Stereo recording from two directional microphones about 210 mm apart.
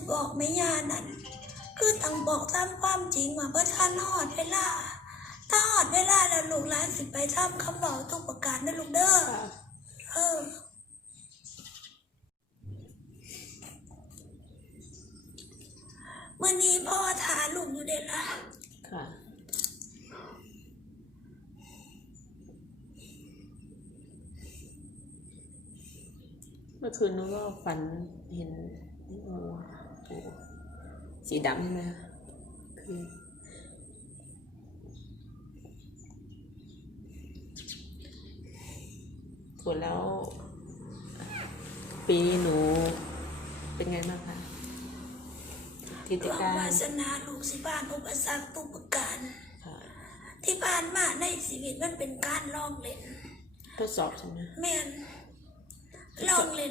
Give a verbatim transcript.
บอกแม่ย่านั้นคือต้องบอกตามความจริงว่าเพื่อท่านฮอดเวลาถ้าฮอดเวลาแล้วลูกหลานสิไปทำคำบอกทุกประการนะลูกเด้อเออมื่อนี้พ่อถาลูกอยู่เด็ดละค่ะเมื่อคืนนู้ก็ฝันเห็นงูสีดำใช่ไหมคือส่วนแล้วปีหนูเป็นไงบ้างคะกิจการวาสนาลูกสิบ้านอุปสรรคทุกประการที่ผ่านมาในชีวิตมันเป็นการลองเล่นทดสอบใช่ไหมแม่นลองเล่น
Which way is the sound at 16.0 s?
Centre (ahead or behind).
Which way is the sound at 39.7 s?
45° left (ahead or behind).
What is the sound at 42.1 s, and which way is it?
Speech, 50° left (ahead or behind).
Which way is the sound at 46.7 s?
Centre (ahead or behind).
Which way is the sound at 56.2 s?
5° left (ahead or behind).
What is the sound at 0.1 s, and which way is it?
A woman's voice, centre (ahead or behind).